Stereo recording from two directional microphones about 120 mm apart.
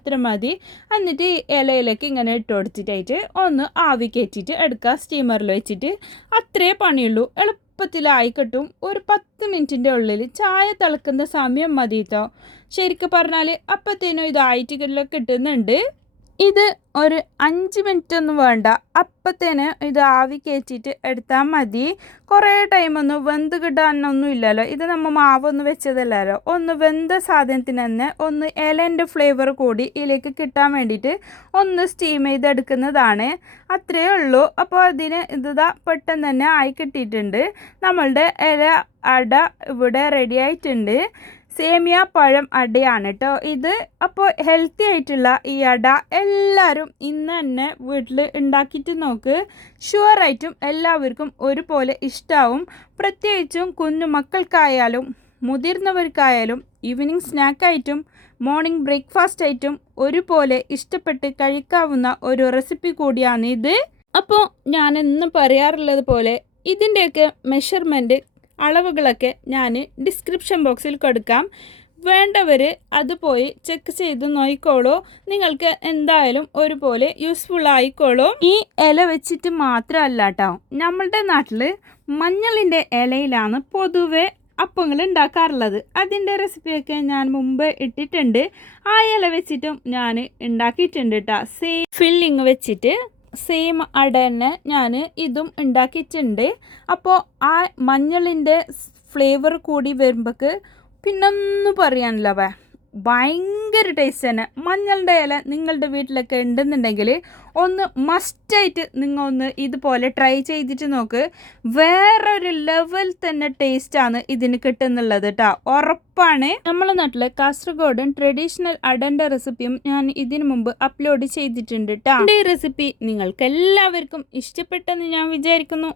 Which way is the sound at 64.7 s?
55° left (ahead or behind).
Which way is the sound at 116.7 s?
35° left (ahead or behind).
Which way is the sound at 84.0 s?
15° left (ahead or behind).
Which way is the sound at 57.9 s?
15° left (ahead or behind).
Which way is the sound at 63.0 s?
35° left (ahead or behind).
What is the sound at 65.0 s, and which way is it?
A woman's voice, 45° left (ahead or behind).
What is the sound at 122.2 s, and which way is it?
A woman's voice, 70° left (ahead or behind).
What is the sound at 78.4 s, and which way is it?
A woman's voice, 50° left (ahead or behind).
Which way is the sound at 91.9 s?
70° left (ahead or behind).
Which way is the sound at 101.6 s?
35° left (ahead or behind).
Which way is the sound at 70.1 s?
90° left.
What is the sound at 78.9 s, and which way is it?
Speech, 25° left (ahead or behind).